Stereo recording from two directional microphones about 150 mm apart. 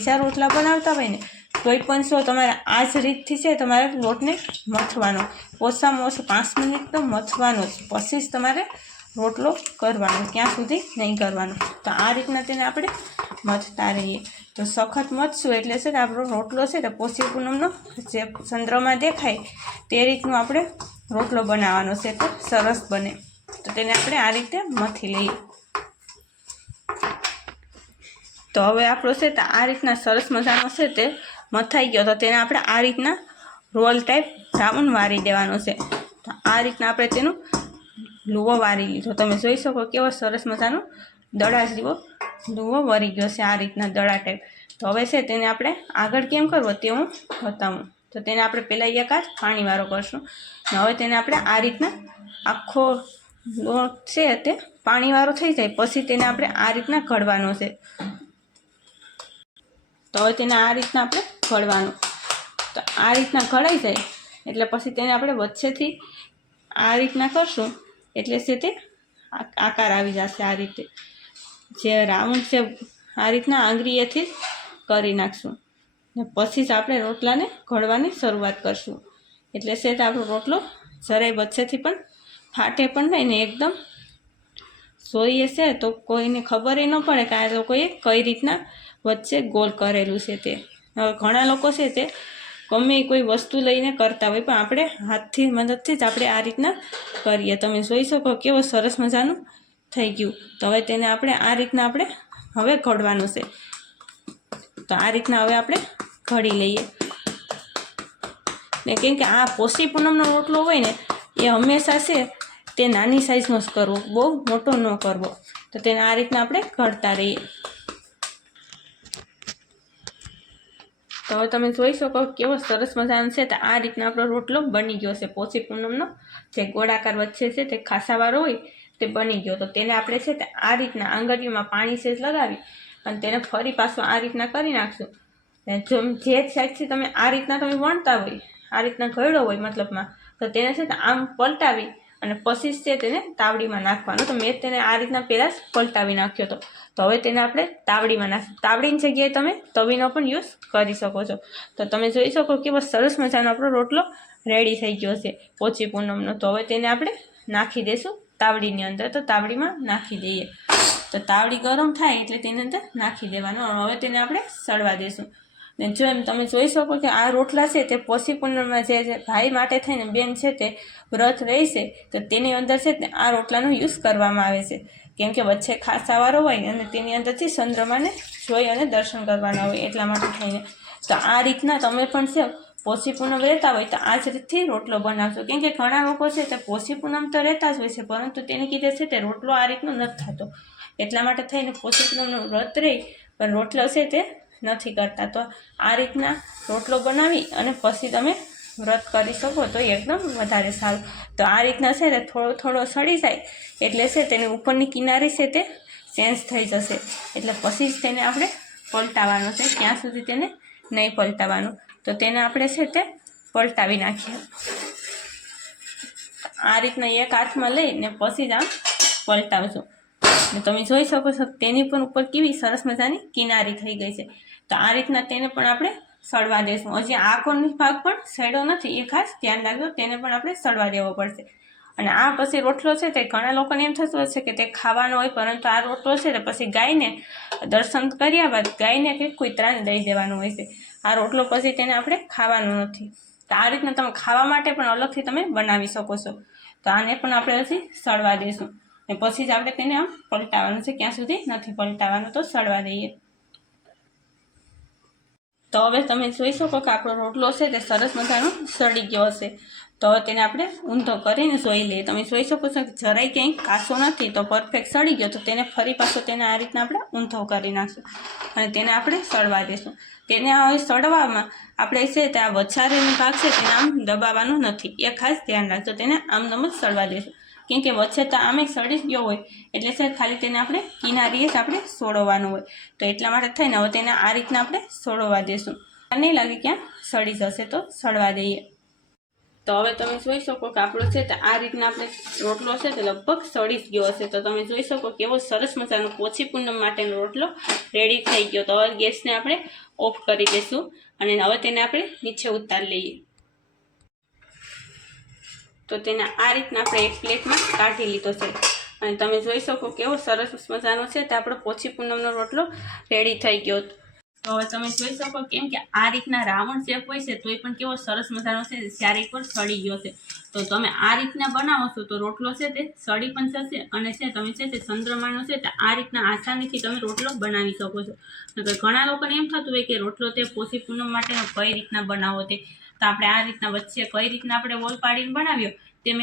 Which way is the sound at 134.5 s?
15° left (ahead or behind).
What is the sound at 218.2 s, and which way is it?
A woman's voice, 40° left (ahead or behind).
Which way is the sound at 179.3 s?
40° left (ahead or behind).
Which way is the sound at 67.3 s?
30° left (ahead or behind).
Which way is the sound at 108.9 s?
45° left (ahead or behind).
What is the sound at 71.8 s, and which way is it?
Speech, 40° left (ahead or behind).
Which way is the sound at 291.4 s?
30° left (ahead or behind).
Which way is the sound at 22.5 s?
15° left (ahead or behind).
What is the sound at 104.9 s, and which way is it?
Speech, 50° left (ahead or behind).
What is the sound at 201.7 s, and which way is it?
Speech, 30° left (ahead or behind).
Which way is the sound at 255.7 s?
50° left (ahead or behind).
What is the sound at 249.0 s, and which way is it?
A woman's voice, 50° left (ahead or behind).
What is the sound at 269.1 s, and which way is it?
A woman's voice, 30° left (ahead or behind).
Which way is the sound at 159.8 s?
30° left (ahead or behind).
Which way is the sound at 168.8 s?
30° left (ahead or behind).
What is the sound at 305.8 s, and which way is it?
A woman's voice, 30° left (ahead or behind).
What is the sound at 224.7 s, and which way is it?
A woman's voice, 40° left (ahead or behind).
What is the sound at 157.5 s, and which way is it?
A woman's voice, 10° left (ahead or behind).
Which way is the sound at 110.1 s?
30° left (ahead or behind).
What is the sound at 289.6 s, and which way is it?
A woman's voice, 40° left (ahead or behind).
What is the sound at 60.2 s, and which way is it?
Speech, 35° left (ahead or behind).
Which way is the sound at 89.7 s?
40° left (ahead or behind).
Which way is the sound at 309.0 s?
20° left (ahead or behind).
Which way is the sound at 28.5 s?
25° left (ahead or behind).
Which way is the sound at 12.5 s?
20° left (ahead or behind).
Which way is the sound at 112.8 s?
40° left (ahead or behind).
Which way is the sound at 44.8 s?
15° left (ahead or behind).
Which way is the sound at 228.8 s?
35° left (ahead or behind).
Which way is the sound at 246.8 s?
25° left (ahead or behind).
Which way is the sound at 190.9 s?
55° left (ahead or behind).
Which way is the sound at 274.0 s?
50° left (ahead or behind).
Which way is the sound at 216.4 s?
30° left (ahead or behind).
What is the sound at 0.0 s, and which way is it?
A woman's voice, 30° left (ahead or behind).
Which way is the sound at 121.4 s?
25° left (ahead or behind).